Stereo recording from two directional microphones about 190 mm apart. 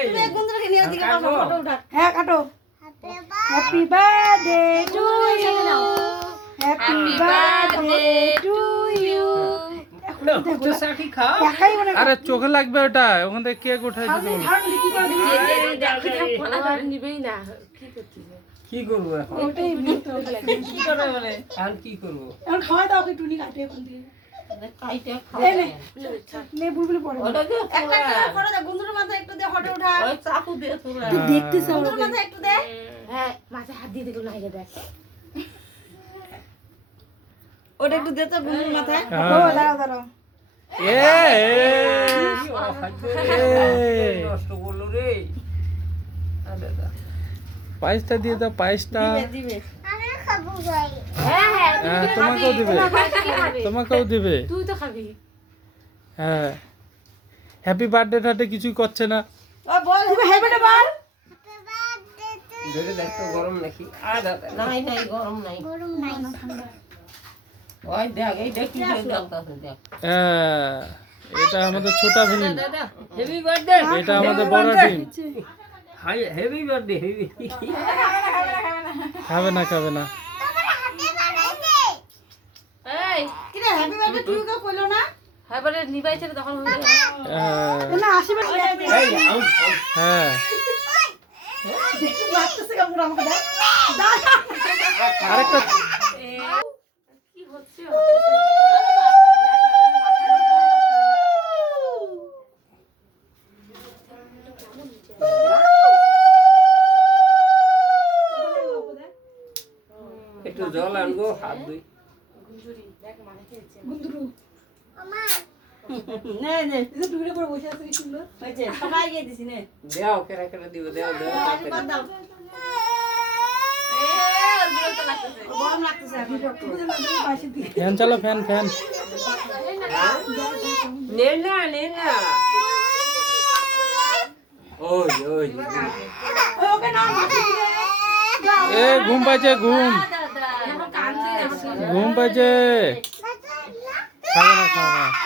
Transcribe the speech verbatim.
তুমি এক বন্ধুকে নিয়ে দিকে ফটো উঠা হ্যাঁ কাটো happy birthday to you happy birthday to you তো সাকি খাও আরে চোখে লাগবে ওটা ওখান থেকে কেক উঠাই দিও আর নিবেই না কি করছিস কি করব এখন ওটাই তো কি করবে বলে আর কি করব এখন খাওয়া দাও কি টুনি কাটে কোন দিকে কাইটা খাও নে বুলবুলি পড়ে একটা করে দে বন্ধুর মাথায় একটু দে হটে উঠা ওই চাকু দে তোরা তুই দেখতেছ বন্ধুর মাথায় একটু দে হ্যাঁ মাথায় হাত দিয়ে দেখো না আগে দেখ ওটা একটু দে তো বন্ধুর মাথায় ও দাঁড়াও দাঁড়াও এ এ নষ্ট করলো রে আরে দা পায়েসটা দিয়ে দাও পায়েসটা দিবে দিবে আমি খাবো ভাই হ্যাঁ হ্যাঁ তোমাকেও দিবে তোমাকেও দিবে তুই তো খাবি হ্যাঁ হ্যাপি বার্থডে টাতে কিছুই করছে না ও বল হ্যাপি বার্থডে বল হ্যাপি বার্থডে যদি দেখো গরম নাকি আ দাদা নাই নাই গরম নাই গরম নাই ওই দেখ এইটা কি দেখতাছ দেখ হ্যাঁ এটা আমাদের ছোটা ভীম দাদা হ্যাপি বার্থডে এটা আমাদের বড় team high heavy birthday heavy খাবে না খাবে না তোমার হাতে বানাইছে এই কি রে হ্যাপি বার্থডে তুই কে কইলো না হ্যাপি বার্থডে নিবাইছে তখন হলো না আসিবে এই আউট হ্যাঁ দেখু মারতেছে কামড় আমাকে দাও আরেকটা কি হচ্ছে একটু জল আনবো হাত ধুই গুঞ্জুরি দেখ মানে খেয়েছে গুঞ্জুরু আমা নে নে তুই টুকরে পড়ে বসে আছিস কি সুন্দর হয়েছে সবাই গিয়ে দিছি নে দাও কেরা কেরা দিব দাও দাও বাদ দাও এ ওগুলো তো লাগতেছে গরম লাগতেছে আমি একটু পাশে দি ফ্যান চালাও ফ্যান ফ্যান নে না নে না ওই ওই ওকে না এ ঘুম পাইছে ঘুম ঘুম পাইছে খাবে না খাবে না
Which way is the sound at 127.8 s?
20° left (ahead or behind).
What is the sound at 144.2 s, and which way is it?
Speech, 5° left (ahead or behind).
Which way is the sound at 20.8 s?
20° left (ahead or behind).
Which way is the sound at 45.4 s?
35° left (ahead or behind).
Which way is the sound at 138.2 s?
Centre (ahead or behind).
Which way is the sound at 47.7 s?
15° left (ahead or behind).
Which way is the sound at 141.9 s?
10° left (ahead or behind).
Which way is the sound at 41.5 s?
15° left (ahead or behind).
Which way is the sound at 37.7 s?
45° left (ahead or behind).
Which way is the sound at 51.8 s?
15° left (ahead or behind).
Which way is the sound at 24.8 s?
15° left (ahead or behind).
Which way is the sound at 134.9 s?
5° left (ahead or behind).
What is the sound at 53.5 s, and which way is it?
Speech, 20° left (ahead or behind).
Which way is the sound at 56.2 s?
20° left (ahead or behind).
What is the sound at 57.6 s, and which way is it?
Speech, 15° left (ahead or behind).